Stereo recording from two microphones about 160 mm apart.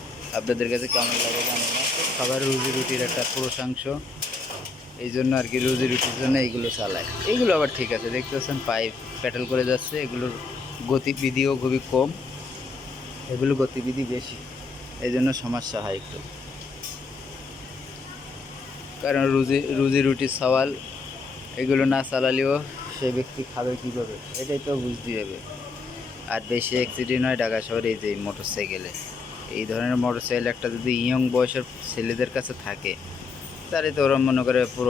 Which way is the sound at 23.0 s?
20° right (ahead or behind).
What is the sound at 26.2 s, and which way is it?
Speech, 10° right (ahead or behind).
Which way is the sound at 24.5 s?
25° right (ahead or behind).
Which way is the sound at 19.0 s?
Centre (ahead or behind).